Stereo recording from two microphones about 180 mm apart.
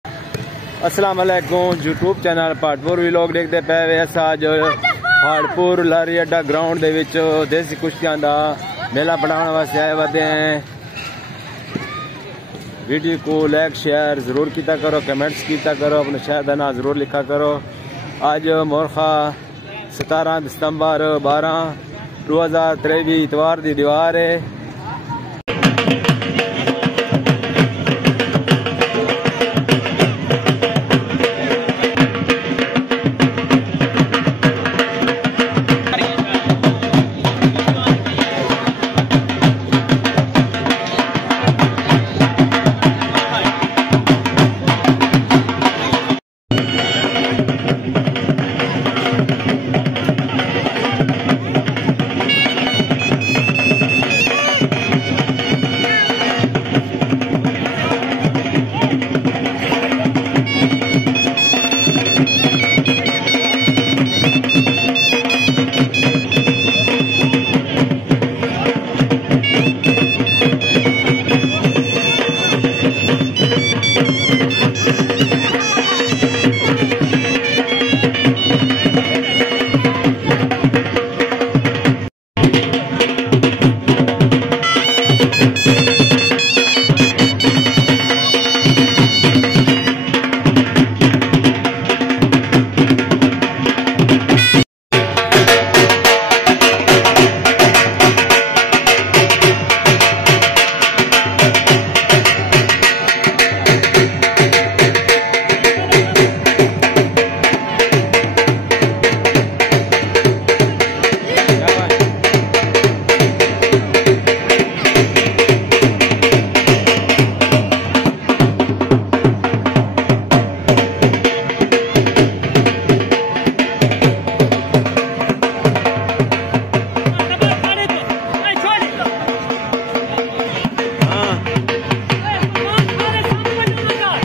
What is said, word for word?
अस्सलाम वालेकुम YouTube channel भाटपुर vlog देखते पे वे अज भाटपुर लारी अड्डा ग्राउंड दे विच देसी कुश्तियां दा मेला बनाने वास्ते आए वदे हैं। वीडियो को लाइक शेयर जरूर किया करो, कमेंट्स किया करो, अपने शहर का नाम जरूर लिखा करो। आज मोरखा सतारह दिसंबर बारह दो हजार तेवी इतवार की दीवार है।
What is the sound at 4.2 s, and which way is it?
Fowl, 25° left (ahead or behind).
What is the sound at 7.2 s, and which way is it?
Speech, 10° left (ahead or behind).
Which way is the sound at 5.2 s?
25° left (ahead or behind).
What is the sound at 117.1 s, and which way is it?
Music, 40° left (ahead or behind).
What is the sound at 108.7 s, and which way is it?
Music, 65° left (ahead or behind).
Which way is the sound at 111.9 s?
60° left (ahead or behind).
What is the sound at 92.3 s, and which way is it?
Music, 20° left (ahead or behind).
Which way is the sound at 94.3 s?
10° left (ahead or behind).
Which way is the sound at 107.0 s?
40° left (ahead or behind).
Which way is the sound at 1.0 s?
20° left (ahead or behind).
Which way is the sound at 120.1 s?
30° right (ahead or behind).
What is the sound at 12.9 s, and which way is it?
Speech, 20° left (ahead or behind).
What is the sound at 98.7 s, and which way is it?
Music, 45° left (ahead or behind).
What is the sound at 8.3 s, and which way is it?
Speech, 20° left (ahead or behind).